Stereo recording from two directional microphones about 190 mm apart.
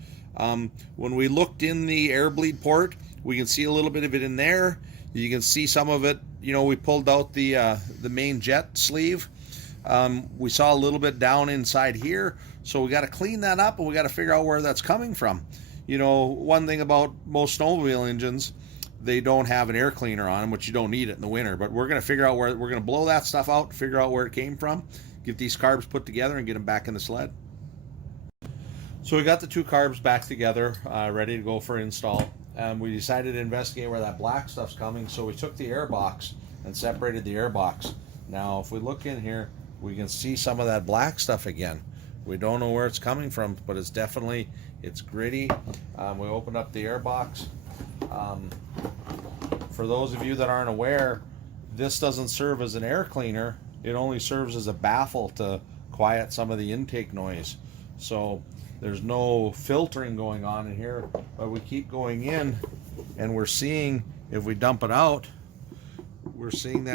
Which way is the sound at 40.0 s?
45° right (ahead or behind).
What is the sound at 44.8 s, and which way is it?
Speech, 60° right (ahead or behind).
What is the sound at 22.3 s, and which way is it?
Speech, 65° right (ahead or behind).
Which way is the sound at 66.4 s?
65° right (ahead or behind).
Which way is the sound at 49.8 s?
35° right (ahead or behind).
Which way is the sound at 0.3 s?
55° right (ahead or behind).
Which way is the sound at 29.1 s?
55° right (ahead or behind).